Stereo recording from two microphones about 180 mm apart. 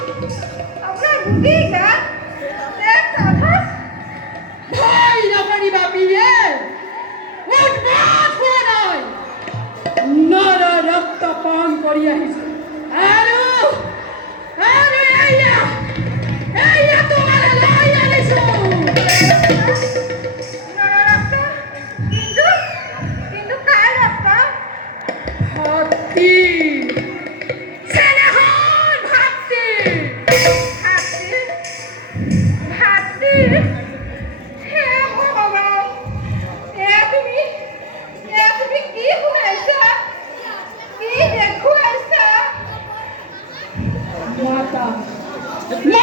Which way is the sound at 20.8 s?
65° right (ahead or behind).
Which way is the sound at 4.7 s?
60° right (ahead or behind).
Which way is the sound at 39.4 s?
40° right (ahead or behind).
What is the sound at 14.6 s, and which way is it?
Music, 65° right (ahead or behind).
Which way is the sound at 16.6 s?
60° right (ahead or behind).